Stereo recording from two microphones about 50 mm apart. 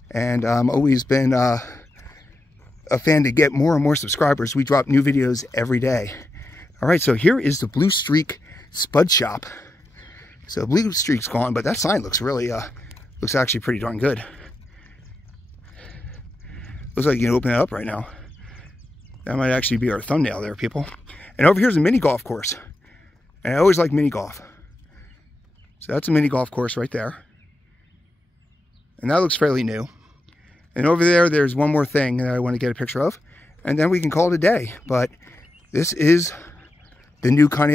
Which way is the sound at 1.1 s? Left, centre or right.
Left.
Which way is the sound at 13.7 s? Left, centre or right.
Left.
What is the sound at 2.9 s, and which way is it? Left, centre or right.
Speech, left.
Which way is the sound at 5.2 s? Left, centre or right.
Left.